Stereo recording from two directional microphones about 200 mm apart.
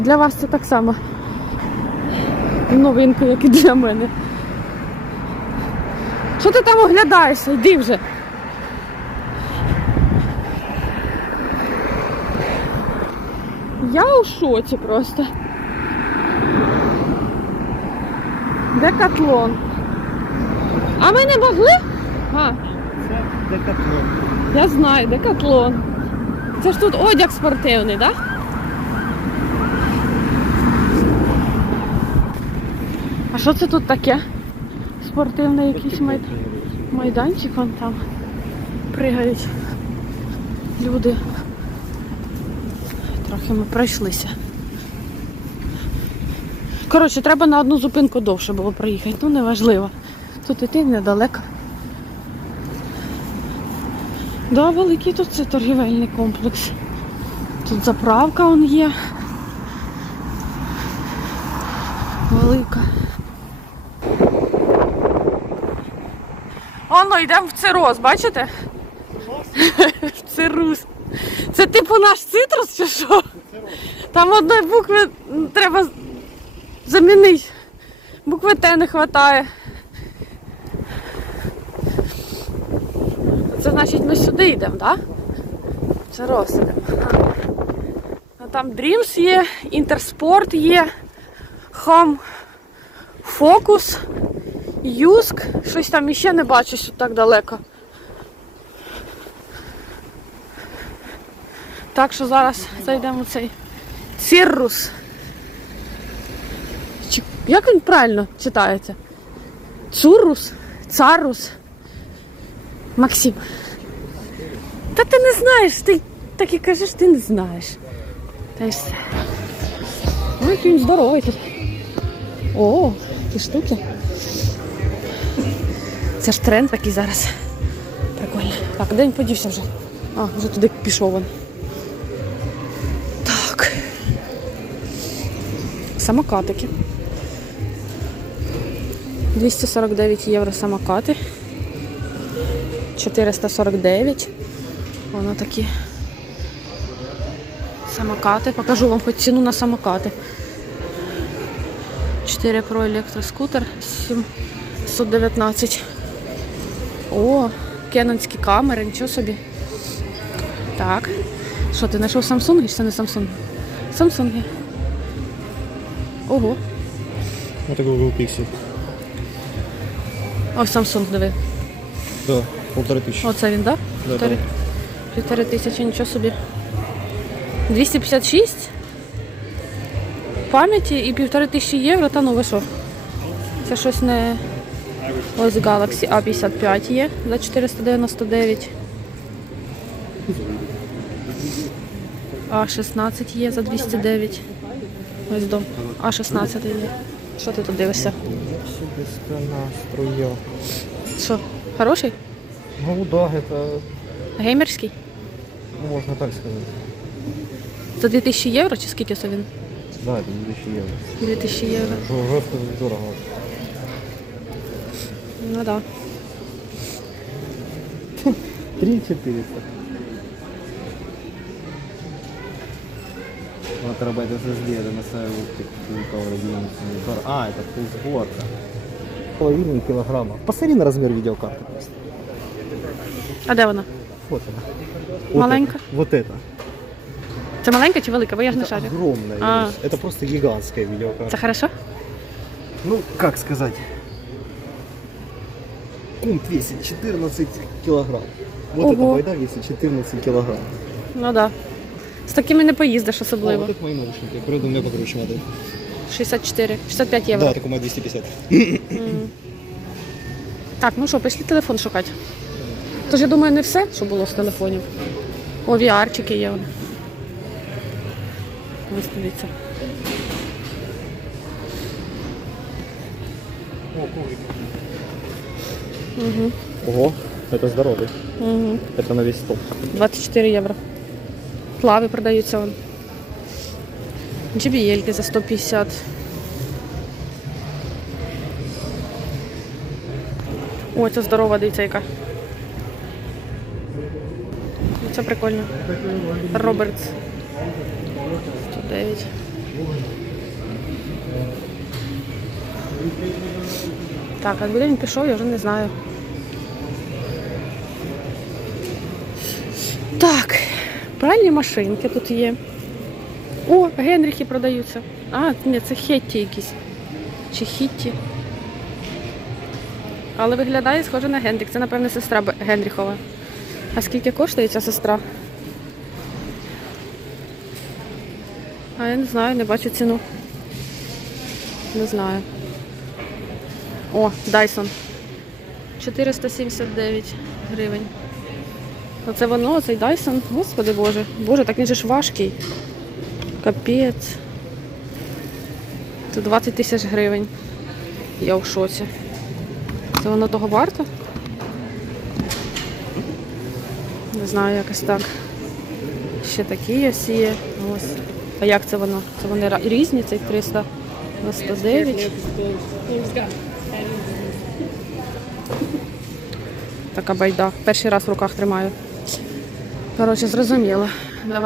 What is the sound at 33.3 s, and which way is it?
Speech, 15° left (ahead or behind).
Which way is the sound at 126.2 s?
5° left (ahead or behind).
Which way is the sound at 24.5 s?
30° left (ahead or behind).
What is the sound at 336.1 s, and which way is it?
Speech, centre (ahead or behind).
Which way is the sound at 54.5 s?
30° left (ahead or behind).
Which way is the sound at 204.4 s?
Centre (ahead or behind).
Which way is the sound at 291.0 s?
5° left (ahead or behind).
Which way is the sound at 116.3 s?
10° left (ahead or behind).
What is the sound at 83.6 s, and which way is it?
Speech, 25° left (ahead or behind).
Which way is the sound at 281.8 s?
5° left (ahead or behind).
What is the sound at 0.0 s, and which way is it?
Speech, 20° left (ahead or behind).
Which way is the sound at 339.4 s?
5° left (ahead or behind).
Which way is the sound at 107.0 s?
25° left (ahead or behind).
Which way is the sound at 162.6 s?
15° left (ahead or behind).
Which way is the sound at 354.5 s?
10° left (ahead or behind).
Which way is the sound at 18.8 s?
15° left (ahead or behind).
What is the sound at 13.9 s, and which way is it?
Speech, 20° left (ahead or behind).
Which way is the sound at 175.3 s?
5° left (ahead or behind).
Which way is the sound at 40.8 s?
20° left (ahead or behind).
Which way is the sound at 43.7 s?
15° left (ahead or behind).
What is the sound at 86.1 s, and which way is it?
Speech, 20° left (ahead or behind).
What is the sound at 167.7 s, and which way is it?
Speech, 45° left (ahead or behind).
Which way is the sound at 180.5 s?
5° left (ahead or behind).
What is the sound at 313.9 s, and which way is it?
Speech, 10° left (ahead or behind).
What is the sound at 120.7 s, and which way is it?
Speech, 35° left (ahead or behind).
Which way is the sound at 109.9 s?
25° left (ahead or behind).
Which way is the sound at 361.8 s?
Centre (ahead or behind).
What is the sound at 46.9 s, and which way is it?
Speech, 30° left (ahead or behind).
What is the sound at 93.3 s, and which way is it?
Speech, 10° left (ahead or behind).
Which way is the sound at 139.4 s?
15° left (ahead or behind).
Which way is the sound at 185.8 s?
5° left (ahead or behind).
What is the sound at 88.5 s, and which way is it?
A woman's voice, 10° left (ahead or behind).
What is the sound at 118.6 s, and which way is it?
Speech, centre (ahead or behind).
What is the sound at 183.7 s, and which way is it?
A woman's voice, 10° left (ahead or behind).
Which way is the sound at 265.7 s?
15° left (ahead or behind).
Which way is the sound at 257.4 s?
45° left (ahead or behind).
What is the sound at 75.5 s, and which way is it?
Speech, 10° left (ahead or behind).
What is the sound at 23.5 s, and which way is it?
Speech, 60° left (ahead or behind).